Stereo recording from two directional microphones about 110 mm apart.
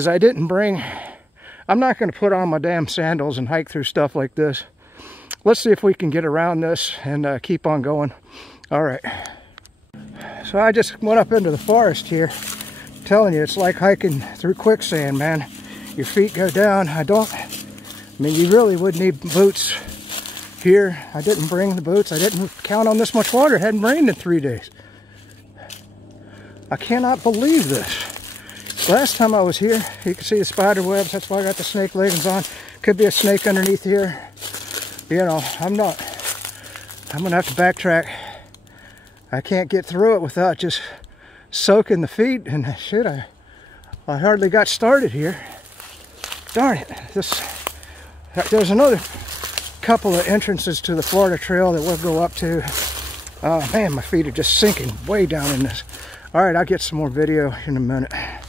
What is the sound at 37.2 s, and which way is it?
Speech, 5° right (ahead or behind).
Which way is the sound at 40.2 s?
10° left (ahead or behind).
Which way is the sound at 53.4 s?
10° right (ahead or behind).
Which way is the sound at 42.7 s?
45° left (ahead or behind).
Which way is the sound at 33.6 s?
35° left (ahead or behind).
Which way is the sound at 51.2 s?
15° left (ahead or behind).